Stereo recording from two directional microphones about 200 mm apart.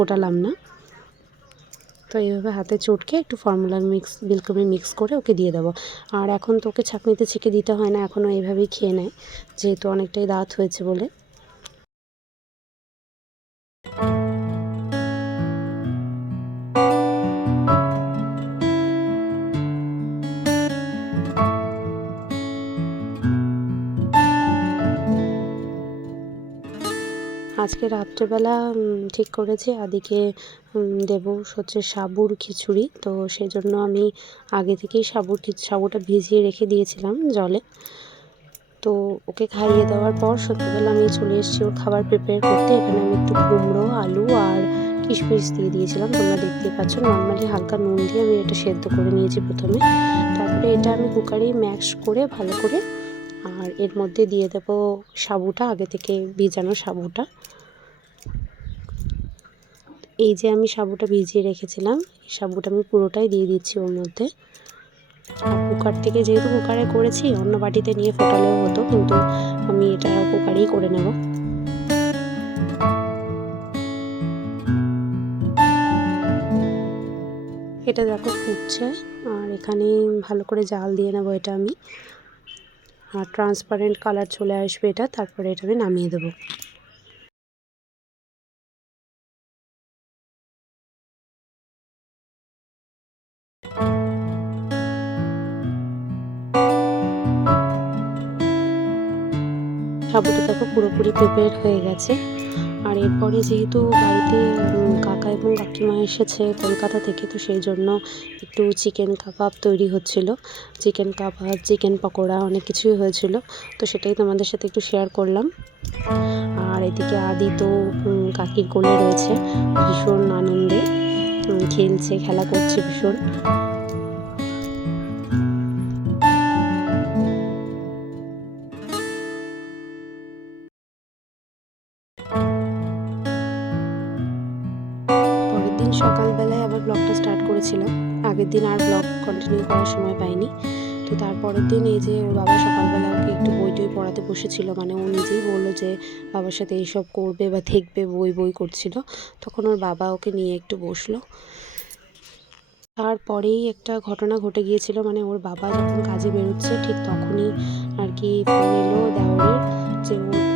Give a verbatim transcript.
ফোটালাম না। তো এইভাবে হাতে চটকে একটু ফর্মুলার মিক্স বিলকুবি মিক্স করে ওকে দিয়ে দেবো। আর এখন তো ওকে ছাঁকনিতে ছেঁকে দিতে হয় না, এখনও এইভাবেই খেয়ে নেয় যেহেতু অনেকটাই দাঁত হয়েছে বলে। আজকে রাত্রেবেলা ঠিক করেছি আদিকে দেব হচ্ছে সাবুর খিচুড়ি। তো সেই জন্য আমি আগে থেকেই সাবুর সাবুটা ভিজিয়ে রেখে দিয়েছিলাম জলে। তো ওকে খাইয়ে দেওয়ার পর সন্ধ্যেবেলা আমি চলে এসেছি ওর খাবার প্রিপেয়ার করতে। এখানে আমি একটু কুমড়ো, আলু আর কিশমিশ দিয়ে দিয়েছিলাম, তোমরা দেখতেই পাচ্ছ। নর্মালি হালকা নুন দিয়ে আমি এটা সেদ্ধ করে নিয়েছি প্রথমে। তারপরে এটা আমি কুকারেই ম্যাশ করে ভালো করে, আর এর মধ্যে দিয়ে দেব সাবুটা, আগে থেকে ভিজানো সাবুটা। এই যে আমি সাবুটা ভিজিয়ে রেখেছিলাম, এই সাবুটা আমি পুরোটাই দিয়ে দিচ্ছি ওর মধ্যে। কুকার থেকে যেহেতু কুকারে করেছি, অন্য বাটিতে নিয়ে ফোটালেও হতো, কিন্তু আমি এটা কুকারেই করে নেব। এটা দেখো ফুটছে, আর এখানে ভালো করে জাল দিয়ে নেব এটা আমি। আর ট্রান্সপারেন্ট কালার চলে আসবে এটা, তারপরে এটা আমি নামিয়ে দেবো। সাবুটা দেখো পুরোপুরি প্রিপেয়ার হয়ে গেছে। আর এরপরে যেহেতু বাড়িতে কাকা এবং কাকিমা এসেছে কলকাতা থেকে, তো সেই জন্য একটু চিকেন কাবাব তৈরি হচ্ছিল। চিকেন কাবাব, চিকেন পকোড়া, অনেক কিছুই হয়েছিল। তো সেটাই তোমাদের সাথে একটু শেয়ার করলাম। আর এদিকে আদি তো কাকির কোলে রয়েছে, ভীষণ আনন্দে খেলছে, খেলা করছে ভীষণ। সকালবেলায় আবার ব্লগটা স্টার্ট করেছিলাম, আগের দিন আর ব্লগ কন্টিনিউ করার সময় পাইনি। তো তারপরের দিন এই যে ওর বাবা সকালবেলা ওকে একটু বই টই পড়াতে বসেছিল, মানে ও নিজেই বললো যে বাবার সাথে এইসব করবে বা দেখবে, বই বই করছিল। তখন ওর বাবা ওকে নিয়ে একটু বসলো। তারপরেই একটা ঘটনা ঘটে গিয়েছিল, মানে ওর বাবা যখন কাজে বেরোচ্ছে ঠিক তখনই আর কি ফোন এলো দেওরের যে ওর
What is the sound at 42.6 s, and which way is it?
Speech, 20° right (ahead or behind).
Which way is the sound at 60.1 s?
30° right (ahead or behind).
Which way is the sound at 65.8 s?
30° right (ahead or behind).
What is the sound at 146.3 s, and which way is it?
Speech, 30° right (ahead or behind).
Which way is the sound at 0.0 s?
25° right (ahead or behind).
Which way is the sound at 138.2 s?
30° right (ahead or behind).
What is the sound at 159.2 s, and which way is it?
Music, 25° right (ahead or behind).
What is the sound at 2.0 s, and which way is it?
A woman's voice, 20° right (ahead or behind).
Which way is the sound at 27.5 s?
25° right (ahead or behind).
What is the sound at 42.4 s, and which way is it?
Speech, centre (ahead or behind).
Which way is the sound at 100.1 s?
30° right (ahead or behind).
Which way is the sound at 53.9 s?
15° right (ahead or behind).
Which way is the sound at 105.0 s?
30° right (ahead or behind).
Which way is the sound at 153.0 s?
30° right (ahead or behind).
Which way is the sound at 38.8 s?
20° right (ahead or behind).